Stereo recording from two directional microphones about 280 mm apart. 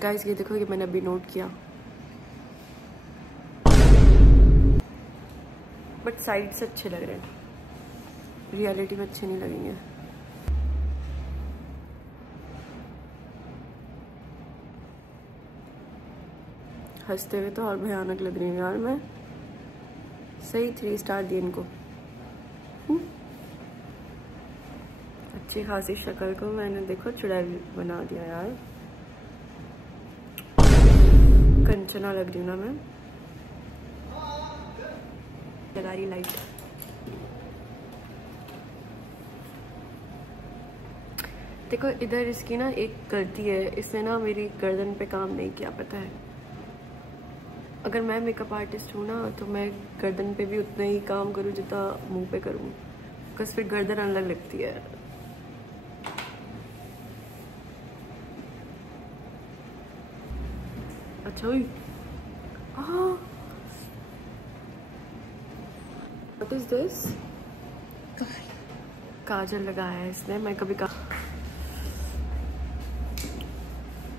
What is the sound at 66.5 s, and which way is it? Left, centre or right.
A woman's voice, centre.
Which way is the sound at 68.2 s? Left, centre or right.
Left.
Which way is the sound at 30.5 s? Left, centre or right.
Centre.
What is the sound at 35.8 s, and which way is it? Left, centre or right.
A woman's voice, centre.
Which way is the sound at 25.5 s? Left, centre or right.
Centre.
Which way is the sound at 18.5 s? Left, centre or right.
Centre.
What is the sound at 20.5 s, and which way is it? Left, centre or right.
A woman's voice, centre.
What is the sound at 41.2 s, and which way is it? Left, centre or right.
Speech, centre.